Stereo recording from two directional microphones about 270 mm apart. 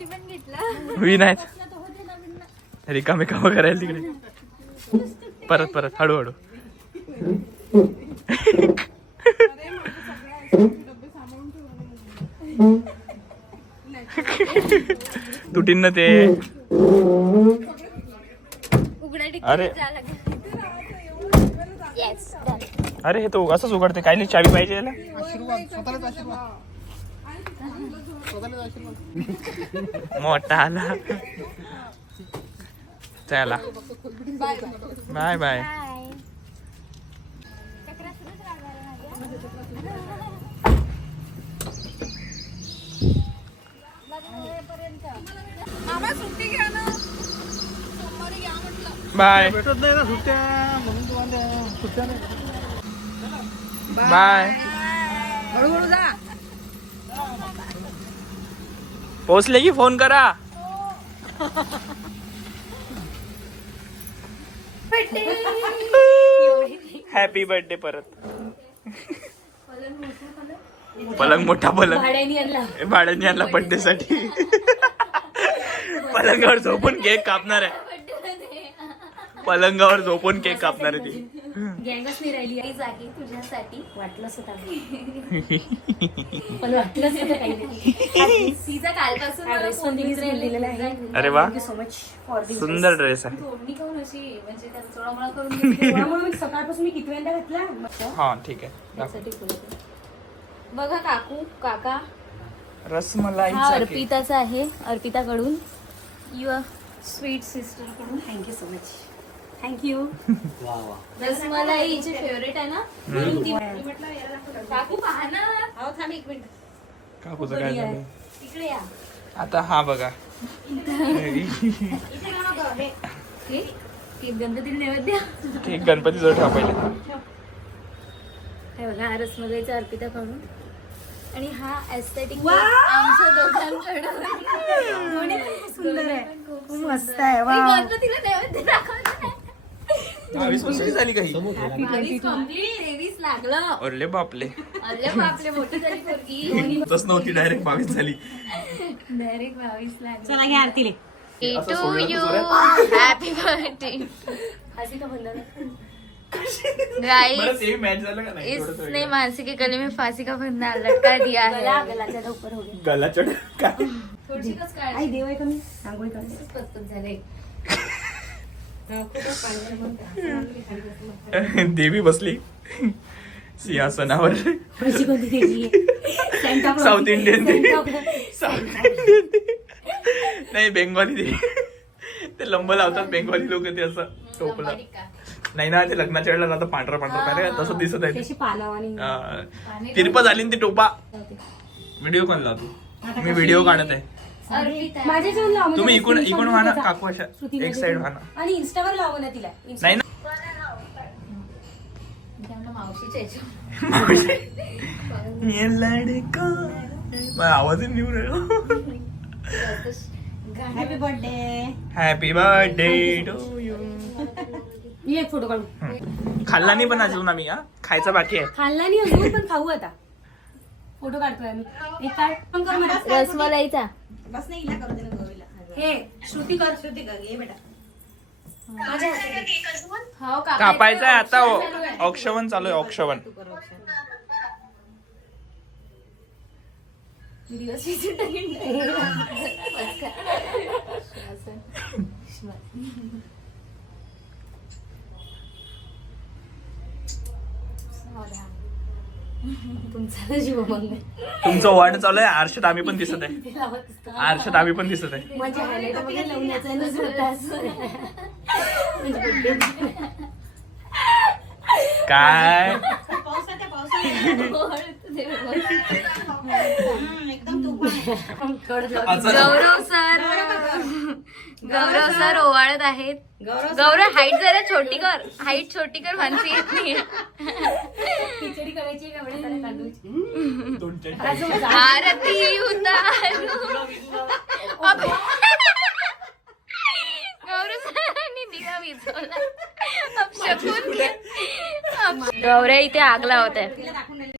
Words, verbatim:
विनायक रिकामे काम करायला तिकडे. परत परत हळूहळू. तुटीन ना ते. अरे अरे हे तो असंच उघडते. काय नाही चावी पाहिजे याला. मोठा आला. चला बाय बाय. बाय भेटत नाही ना सुट्ट्या म्हणून तुम्हाला सुट्ट्या नाही. बाय. हळूहळू जा. पोहोचले की फोन करा. हॅपी बर्थडे परत. पलंग मोठा पलंग भाड्याने आणला बर्थडे साठी. पलंगावर झोपून केक कापणार आहे. पलंगावर झोपून केक कापणार आहे ती. गँगच नाही राहिली जागी तुझ्यासाठी. वाटलंच पण वाटलंच कालपासून. अरे वा सुंदर ड्रेस आहे. सकाळपासून मी किती वेळा घातला. हा ठीक आहे. बघा काकू काका रसमलाई अर्पिताचा आहे. अर्पिताकडून युअर स्वीट सिस्टर कडून. Thank you so much. Thank you. Rasmalai हिचे फेवरेट आहे ना. काकू पहा ना. हो थांब एक मिनिट. काकूचं काय झालं इकडे या आता. हा बघा केक गणपतीला नैवेद्य. केक गणपती जवळ ठेवा पहिले. हे बघा हा रसमलाईचा अर्पिताकडून. आणि हा एस्थेटिक आमच्या दोघांकडून. सुंदर आहे. खूप मस्त आहे. गणपतीला नैवेद्य दाखवलं. बावीस वर्षाची झाली काही. तेवीस लागलं. अरे बापले. अरे बापले मोठी झाली पोरगी. तस नव्हती डायरेक्ट बावीस झाली. डायरेक्ट बावीस लागलं. चला घ्या आरतीले. To you happy birthday. हसी का बंद गाइस. इसने मानसी के गले में फांसी का फंदा लटका दिया है. गला चढ़ा ऊपर हो गया. गला चढ़ा थोड़ी कस काढ. आई देवाय कमी सांगोय करते. पत्तच झाले. देवी बसली सिंहासनावर. साऊथ इंडियन नाही बेंगॉली देवी. ते लंब लावतात बेंगॉली लोक. ते असं टोपला नाही ना. ते लग्नाच्या वेळेला आता पांढरा पांढरा पाहिजे तसं दिसत आहे. तिरपा झाली ती टोपा. व्हिडिओ कोण लावतो. मी व्हिडिओ काढत आहे. तुम्ही इकडून इकडून व्हा ना काकू. अशा एक साइड व्हा ना. आणि इंस्टावर लावा ना तिला. नाही ना आवाज निघून राहिलो. Happy birthday. Happy birthday to you. एक फोटो काढू. खाल्ला नाही पण अजून आम्ही. हा खायचा बाकी आहे. खाल्ला नाही अजून पण खाऊ आता. फोटो काढतोय आम्ही. एक काढ पण कर मला. रसमलाईचा बस नाही इला करू दे ना गोविला. हे श्रुती कर. श्रुती कर ये बेटा. माझ्या हातात केक अजून. हो कापायचा आहे आता. ऑक्शवन चालू आहे. ऑक्शवन. व्हिडिओ सीजन टाकेन. तुमचं वाढ चालू आहे. आरशात आम्ही पण दिसत आहे. आरशात आम्ही पण दिसत आहे. काय गौरव सर. गौरव सर ओवाळत आहेत. गौरव हाईट जरा छोटी कर. हाईट छोटी कर. मानसी येत नाही. खिचडी करायची आरती उतार. गौरव सरांनी दिवा विझवला. गौऱ्या इथे आग लावत आहे.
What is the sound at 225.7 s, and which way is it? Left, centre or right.
A woman's voice, right.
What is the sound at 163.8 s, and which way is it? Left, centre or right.
Speech, centre.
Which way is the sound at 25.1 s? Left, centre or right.
Left.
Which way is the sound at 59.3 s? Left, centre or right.
Centre.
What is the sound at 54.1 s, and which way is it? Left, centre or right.
Speech, centre.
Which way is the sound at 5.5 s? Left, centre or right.
Centre.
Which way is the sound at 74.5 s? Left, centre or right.
Centre.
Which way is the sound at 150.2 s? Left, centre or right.
Right.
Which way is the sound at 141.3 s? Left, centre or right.
Right.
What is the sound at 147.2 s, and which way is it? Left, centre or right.
A child's voice, centre.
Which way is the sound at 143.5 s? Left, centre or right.
Centre.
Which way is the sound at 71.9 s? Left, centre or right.
Left.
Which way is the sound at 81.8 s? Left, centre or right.
Left.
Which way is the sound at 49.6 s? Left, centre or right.
Left.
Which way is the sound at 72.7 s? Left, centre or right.
Centre.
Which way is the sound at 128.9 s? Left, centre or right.
Centre.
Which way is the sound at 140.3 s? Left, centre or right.
Centre.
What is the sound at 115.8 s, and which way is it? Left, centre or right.
A woman's voice, centre.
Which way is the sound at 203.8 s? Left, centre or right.
Centre.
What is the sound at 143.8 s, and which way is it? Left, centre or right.
A child's voice, centre.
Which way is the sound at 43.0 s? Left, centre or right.
Right.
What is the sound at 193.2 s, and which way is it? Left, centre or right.
Speech, centre.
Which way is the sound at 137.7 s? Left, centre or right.
Right.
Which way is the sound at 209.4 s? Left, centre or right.
Centre.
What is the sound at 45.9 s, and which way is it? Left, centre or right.
Speech, centre.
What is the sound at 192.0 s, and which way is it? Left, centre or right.
Speech, left.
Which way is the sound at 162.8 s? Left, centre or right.
Centre.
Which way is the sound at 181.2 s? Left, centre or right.
Centre.